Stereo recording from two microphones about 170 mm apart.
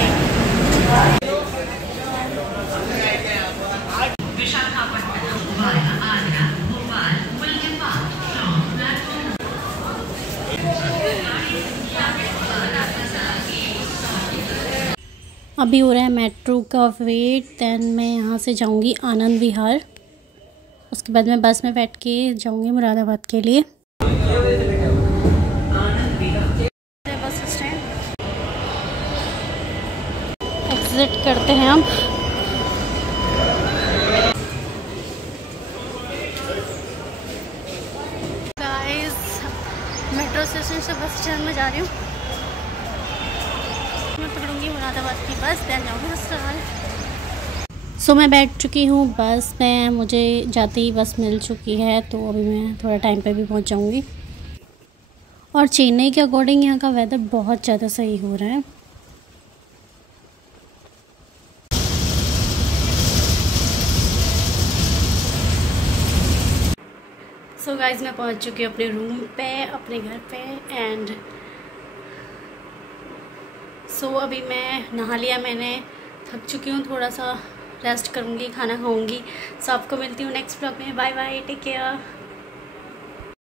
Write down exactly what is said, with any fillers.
अभी हो रहा है मेट्रो का वेट। दैन मैं यहाँ से जाऊँगी आनंद विहार, उसके बाद मैं बस में बैठ के जाऊँगी मुरादाबाद के लिए। बस स्टैंड एग्जिट करते हैं हम। गाइस मेट्रो स्टेशन से बस स्टैंड में जा रही हूँ। मैं पकड़ूंगी मुरादाबाद की बस, दैन जाऊँगी अस्पताल। सो मैं बैठ चुकी हूँ बस में, मुझे जाते ही बस मिल चुकी है, तो अभी मैं थोड़ा टाइम पे भी पहुँच जाऊँगी। और चेन्नई के अकॉर्डिंग यहाँ का वेदर बहुत ज़्यादा सही हो रहा है। सो गाइज मैं पहुँच चुकी हूँ अपने रूम पे, अपने घर पे। एंड सो so, अभी मैं नहा लिया मैंने, थक चुकी हूँ, थोड़ा सा रेस्ट करूँगी, खाना खाऊँगी। सो so, आपको मिलती हूँ नेक्स्ट ब्लॉग में। Bye bye, take care.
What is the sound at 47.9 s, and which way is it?
A woman's voice, 45° right (ahead or behind).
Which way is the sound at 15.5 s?
40° right (ahead or behind).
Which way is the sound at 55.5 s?
45° right (ahead or behind).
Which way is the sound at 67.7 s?
5° left (ahead or behind).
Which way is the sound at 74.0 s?
5° left (ahead or behind).